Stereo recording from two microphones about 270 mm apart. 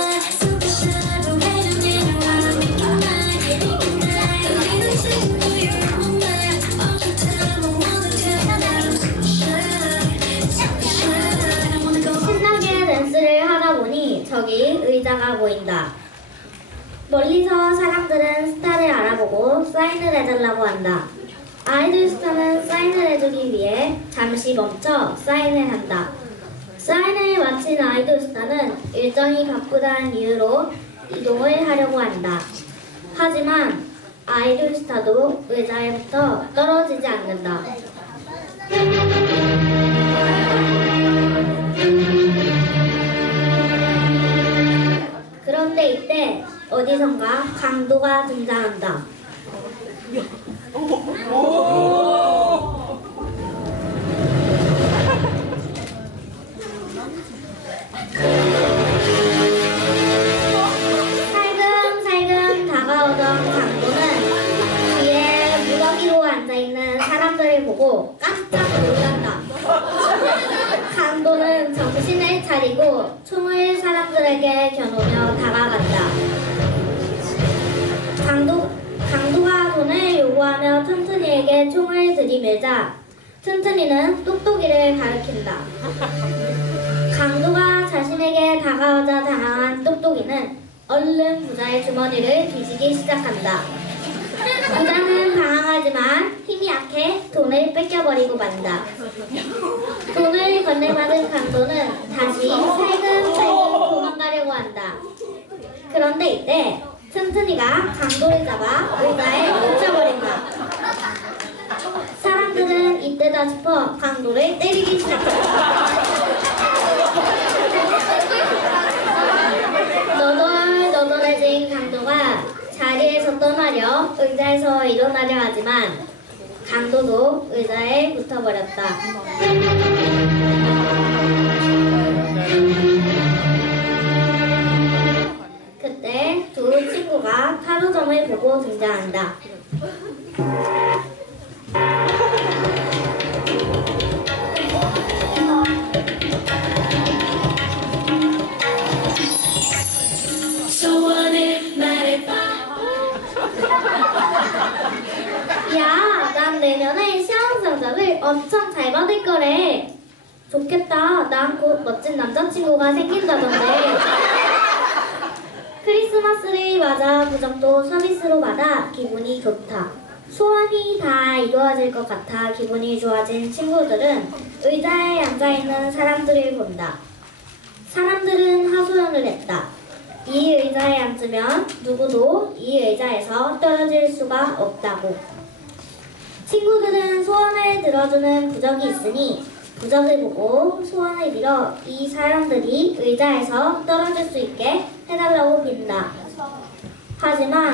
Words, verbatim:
신나게 댄스를 하다 보니 저기 의자가 보인다. 멀리서 사람들은 스타를 알아보고 사인을 해달라고 한다. 아이돌 스타는 사인을 해주기 위해 잠시 멈춰 사인을 한다. 사인을 마친 아이돌 스타는 일정이 바쁘다는 이유로 이동을 하려고 한다. 하지만 아이돌 스타도 의자에부터 떨어지지 않는다. 그런데 이때 어디선가 강도가 등장한다. 살금살금 다가오던 강도는 뒤에 무더기로 앉아있는 사람들을 보고 깜짝 놀란다. 강도는 정신을 차리고 총을 사람들에게 겨누며 다가간다. 강도, 강도가 돈을 요구하며 튼튼이에게 총을 들이밀자 튼튼이는 똑똑이를 가리킨다. 강도가 자신에게 다가오자 당황한 똑똑이는 얼른 부자의 주머니를 뒤지기 시작한다. 부자는 당황하지만 힘이 약해 돈을 뺏겨버리고 만다. 돈을 건네받은 강도는 다시 살금살금 도망가려고 한다. 그런데 이때 튼튼이가 강도를 잡아 의자에 꽂혀버린다. 사람들은 이때다 싶어 강도를 때리기 시작한다. 너덜너덜해진 강도가 자리에서 떠나려 의자에서 일어나려 하지만 강도도 의자에 붙어버렸다. 그때 두 친구가 타로점을 보고 등장한다. 소원을 말해봐. 야, 난 내년에 시험 성적을 엄청 잘 받을 거래. 좋겠다. 난 곧 멋진 남자친구가 생긴다던데. 크리스마스를 맞아 부적도 서비스로 받아 기분이 좋다. 소원이 다 이루어질 것 같아 기분이 좋아진 친구들은 의자에 앉아있는 사람들을 본다. 사람들은 하소연을 했다. 이 의자에 앉으면 누구도 이 의자에서 떨어질 수가 없다고. 친구들은 소원을 들어주는 부적이 있으니 부적을 보고 소원을 빌어 이 사람들이 의자에서 떨어질 수 있게 해달라고 빈다. 하지만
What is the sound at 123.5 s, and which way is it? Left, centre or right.
A woman's voice, centre.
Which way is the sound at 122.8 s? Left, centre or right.
Centre.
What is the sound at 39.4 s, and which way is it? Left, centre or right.
Music, centre.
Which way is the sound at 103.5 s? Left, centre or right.
Right.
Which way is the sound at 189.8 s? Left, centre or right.
Centre.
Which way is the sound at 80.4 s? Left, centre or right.
Centre.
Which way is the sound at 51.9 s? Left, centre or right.
Right.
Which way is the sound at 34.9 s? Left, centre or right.
Right.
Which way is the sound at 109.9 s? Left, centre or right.
Centre.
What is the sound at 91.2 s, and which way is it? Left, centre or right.
Speech, centre.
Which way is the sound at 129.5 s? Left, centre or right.
Centre.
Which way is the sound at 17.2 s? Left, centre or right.
Centre.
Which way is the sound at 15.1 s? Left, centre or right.
Centre.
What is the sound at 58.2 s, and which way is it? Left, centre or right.
Music, centre.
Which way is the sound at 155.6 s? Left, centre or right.
Centre.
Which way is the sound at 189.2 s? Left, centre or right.
Right.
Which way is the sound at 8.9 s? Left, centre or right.
Centre.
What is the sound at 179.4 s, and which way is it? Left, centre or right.
A woman's voice, centre.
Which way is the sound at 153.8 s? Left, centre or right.
Centre.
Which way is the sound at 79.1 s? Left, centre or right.
Centre.